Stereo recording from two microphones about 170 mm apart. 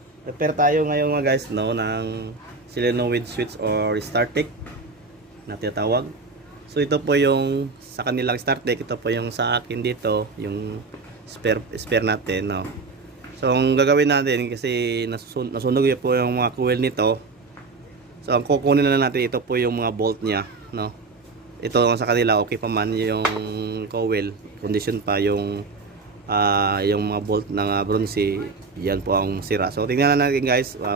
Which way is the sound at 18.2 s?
75° right (ahead or behind).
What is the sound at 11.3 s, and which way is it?
Speech, 90° right.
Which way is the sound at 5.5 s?
70° right (ahead or behind).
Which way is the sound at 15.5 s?
65° right (ahead or behind).